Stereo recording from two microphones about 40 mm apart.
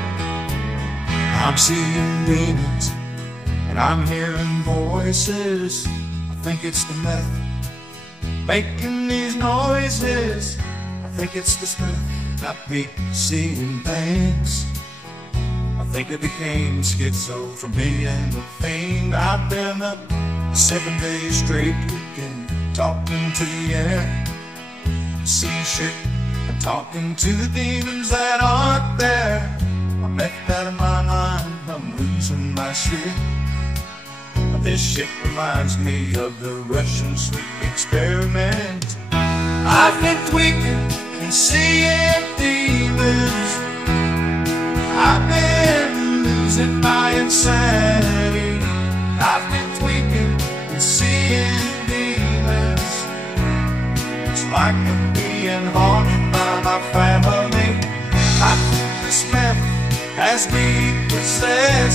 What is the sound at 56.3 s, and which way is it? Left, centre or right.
Music, centre.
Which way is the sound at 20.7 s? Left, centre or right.
Right.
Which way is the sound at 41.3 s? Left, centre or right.
Centre.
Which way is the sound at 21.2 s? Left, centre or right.
Centre.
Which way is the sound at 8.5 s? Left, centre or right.
Centre.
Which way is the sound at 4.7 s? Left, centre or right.
Right.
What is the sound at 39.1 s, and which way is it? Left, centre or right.
Music, centre.